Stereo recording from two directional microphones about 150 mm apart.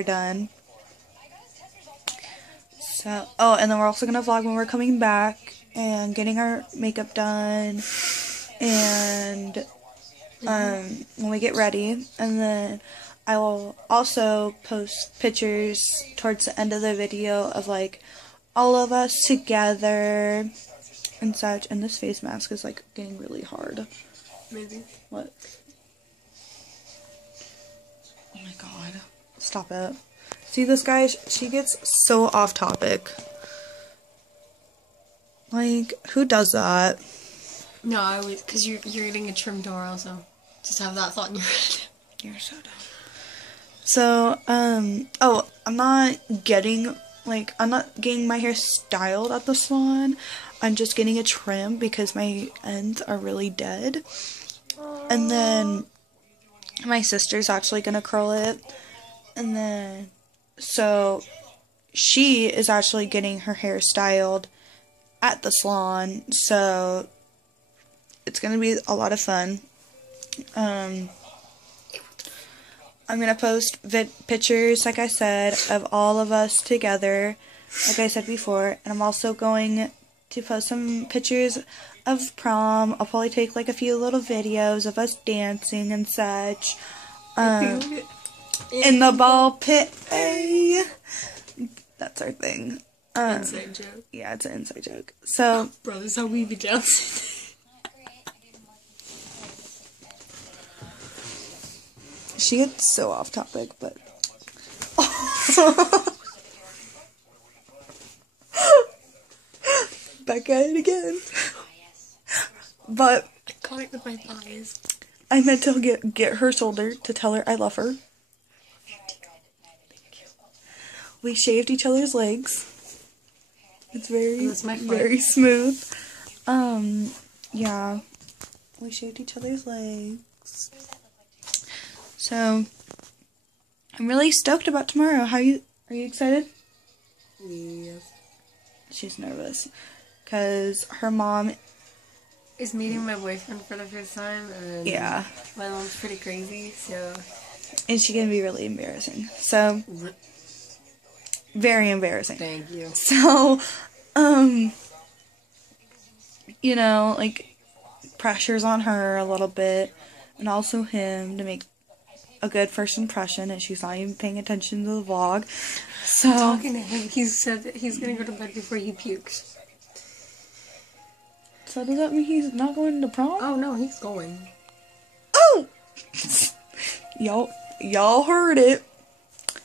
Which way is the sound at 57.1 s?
Centre (ahead or behind).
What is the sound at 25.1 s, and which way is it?
Speech, centre (ahead or behind).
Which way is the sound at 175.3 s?
10° right (ahead or behind).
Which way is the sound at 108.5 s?
20° right (ahead or behind).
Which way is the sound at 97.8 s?
35° left (ahead or behind).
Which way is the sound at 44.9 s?
10° right (ahead or behind).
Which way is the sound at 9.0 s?
5° right (ahead or behind).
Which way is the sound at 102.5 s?
30° right (ahead or behind).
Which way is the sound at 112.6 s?
15° right (ahead or behind).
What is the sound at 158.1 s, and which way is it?
Speech, 10° right (ahead or behind).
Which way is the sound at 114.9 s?
20° right (ahead or behind).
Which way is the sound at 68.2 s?
5° right (ahead or behind).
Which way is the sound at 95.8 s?
35° left (ahead or behind).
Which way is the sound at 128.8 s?
40° right (ahead or behind).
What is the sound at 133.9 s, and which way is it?
Speech, centre (ahead or behind).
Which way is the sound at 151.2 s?
10° right (ahead or behind).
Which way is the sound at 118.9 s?
20° left (ahead or behind).